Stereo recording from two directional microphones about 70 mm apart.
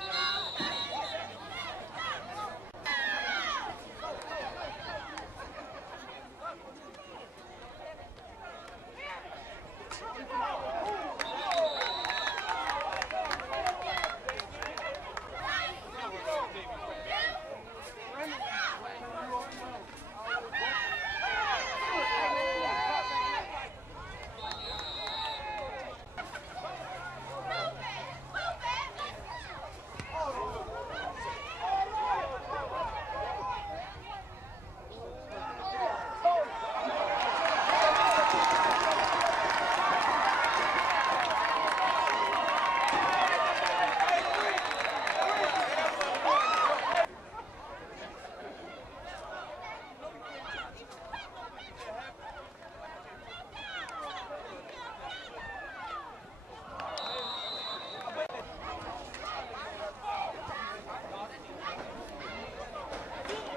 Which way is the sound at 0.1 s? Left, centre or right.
Right.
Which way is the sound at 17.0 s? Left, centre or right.
Right.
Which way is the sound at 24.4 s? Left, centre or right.
Right.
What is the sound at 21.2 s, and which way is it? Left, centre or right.
Run, right.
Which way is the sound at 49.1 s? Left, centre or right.
Right.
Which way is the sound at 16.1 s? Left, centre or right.
Right.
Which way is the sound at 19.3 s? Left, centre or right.
Right.